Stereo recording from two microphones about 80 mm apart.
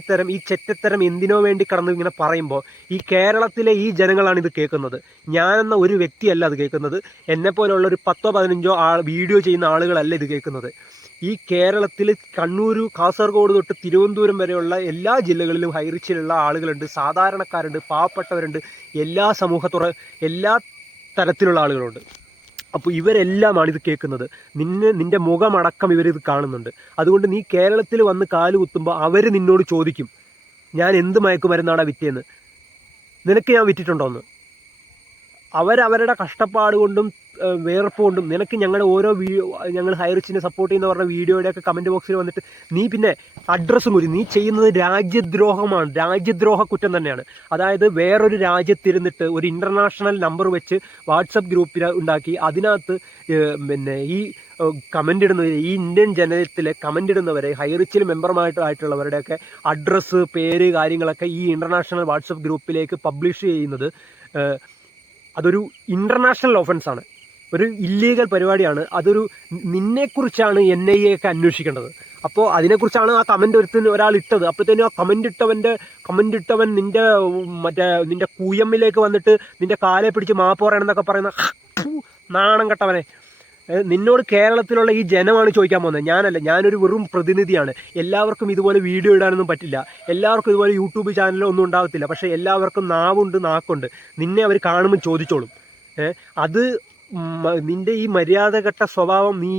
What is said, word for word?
ഇത്തരം ഈ ചെറ്റത്തരം എന്തിനോ വേണ്ടി കടന്ന് ഇങ്ങനെ പറയുമ്പോൾ ഈ കേരളത്തിലെ ഈ ജനങ്ങളാണ് ഇത് കേൾക്കുന്നത്. ഞാനെന്ന ഒരു വ്യക്തിയല്ല അത് കേൾക്കുന്നത്, എന്നെപ്പോലുള്ള ഒരു പത്തോ പതിനഞ്ചോ ആൾ വീഡിയോ ചെയ്യുന്ന ആളുകളല്ല ഇത് കേൾക്കുന്നത്. ഈ കേരളത്തിൽ കണ്ണൂർ, കാസർഗോഡ് തൊട്ട് തിരുവനന്തപുരം വരെയുള്ള എല്ലാ ജില്ലകളിലും ഹൈറിച്ചിലുള്ള ആളുകളുണ്ട്, സാധാരണക്കാരുണ്ട്, പാവപ്പെട്ടവരുണ്ട്, എല്ലാ സമൂഹത്തുറ എല്ലാ തരത്തിലുള്ള ആളുകളുണ്ട്. അപ്പോൾ ഇവരെല്ലാമാണ് ഇത് കേൾക്കുന്നത്. നിന്നെ നിൻ്റെ മുഖമടക്കം ഇവരിത് കാണുന്നുണ്ട്. അതുകൊണ്ട് നീ കേരളത്തിൽ വന്ന് കാല് കുത്തുമ്പോൾ അവർ നിന്നോട് ചോദിക്കും, ഞാൻ എന്ത് മയക്കുമരുന്നാണ് വിറ്റേന്ന്, നിനക്ക് ഞാൻ വിറ്റിട്ടുണ്ടോയെന്ന്. അവരവരുടെ കഷ്ടപ്പാട് കൊണ്ടും വേർപ്പ് കൊണ്ടും നിനക്ക് ഞങ്ങളുടെ ഓരോ വീഡിയോ, ഞങ്ങൾ ഹൈറിച്ചിനെ സപ്പോർട്ട് ചെയ്യുന്ന പറഞ്ഞ വീഡിയോയുടെയൊക്കെ കമൻറ്റ് ബോക്സിൽ വന്നിട്ട് നീ പിന്നെ അഡ്രസ്സും കൂടി, നീ ചെയ്യുന്നത് രാജ്യദ്രോഹമാണ്, രാജ്യദ്രോഹ കുറ്റം തന്നെയാണ്. അതായത് വേറൊരു രാജ്യത്തിരുന്നിട്ട് ഒരു ഇൻ്റർനാഷണൽ നമ്പർ വെച്ച് വാട്സപ്പ് ഗ്രൂപ്പിൽ ഉണ്ടാക്കി അതിനകത്ത് പിന്നെ ഈ കമൻ്റ് ഇടുന്നവർ, ഈ ഇന്ത്യൻ ജനത്തിലെ കമൻ്റ് ഇടുന്നവരെ, ഹൈറിച്ചിൽ മെമ്പർമായിട്ടുള്ളവരുടെയൊക്കെ അഡ്രസ്സ്, പേര്, കാര്യങ്ങളൊക്കെ ഈ ഇൻ്റർനാഷണൽ വാട്സപ്പ് ഗ്രൂപ്പിലേക്ക് പബ്ലിഷ് ചെയ്യുന്നത് അതൊരു ഇൻ്റർനാഷണൽ ഒഫൻസാണ്, ഒരു ഇല്ലീഗൽ പരിപാടിയാണ്. അതൊരു നിന്നെക്കുറിച്ചാണ് എൻ ഐ എ ഒക്കെ അന്വേഷിക്കേണ്ടത്. അപ്പോൾ അതിനെക്കുറിച്ചാണ് ആ കമൻ്റ് ഒരുത്തിന് ഒരാൾ ഇട്ടത്. അപ്പോഴത്തേനും ആ കമൻ്റ് ഇട്ടവൻ്റെ കമൻ്റ് ഇട്ടവൻ നിൻ്റെ മറ്റേ നിൻ്റെ കൂയമ്മിലേക്ക് വന്നിട്ട് നിൻ്റെ കാലെ പിടിച്ച് മാപ്പ് പറയണമെന്നൊക്കെ പറയുന്ന നാണം കെട്ടവനെ. നിന്നോട് കേരളത്തിലുള്ള ഈ ജനമാണ് ചോദിക്കാൻ പോകുന്നത്, ഞാനല്ല. ഞാനൊരു വെറും പ്രതിനിധിയാണ്. എല്ലാവർക്കും ഇതുപോലെ വീഡിയോ ഇടാനൊന്നും പറ്റില്ല, എല്ലാവർക്കും ഇതുപോലെ യൂട്യൂബ് ചാനലോ ഒന്നും ഉണ്ടാകത്തില്ല. പക്ഷേ എല്ലാവർക്കും നാവുണ്ട്, നാക്കുണ്ട്. നിന്നെ അവർ കാണുമ്പോൾ ചോദിച്ചോളും. അത് നിൻ്റെ ഈ മര്യാദഘട്ട സ്വഭാവം നീ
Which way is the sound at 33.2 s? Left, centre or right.
Right.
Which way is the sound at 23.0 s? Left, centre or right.
Right.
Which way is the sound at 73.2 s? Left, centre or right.
Right.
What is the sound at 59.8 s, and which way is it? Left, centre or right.
Speech, right.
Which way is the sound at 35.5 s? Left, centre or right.
Right.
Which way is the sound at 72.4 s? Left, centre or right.
Right.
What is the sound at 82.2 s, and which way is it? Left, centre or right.
Speech, centre.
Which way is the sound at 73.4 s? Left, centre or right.
Right.